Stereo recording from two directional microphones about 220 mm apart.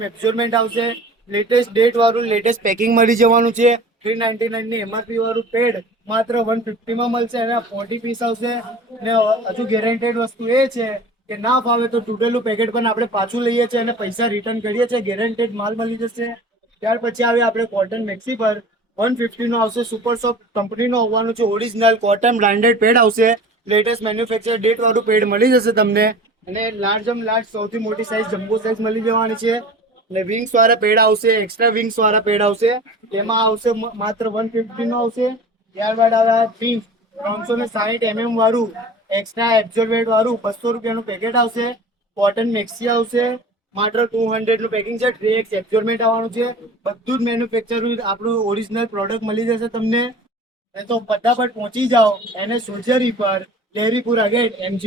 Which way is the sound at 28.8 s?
20° right (ahead or behind).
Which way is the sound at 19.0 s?
15° right (ahead or behind).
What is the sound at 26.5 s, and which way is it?
Speech, 30° right (ahead or behind).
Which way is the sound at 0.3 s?
20° right (ahead or behind).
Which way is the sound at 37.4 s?
15° right (ahead or behind).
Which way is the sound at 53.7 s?
20° right (ahead or behind).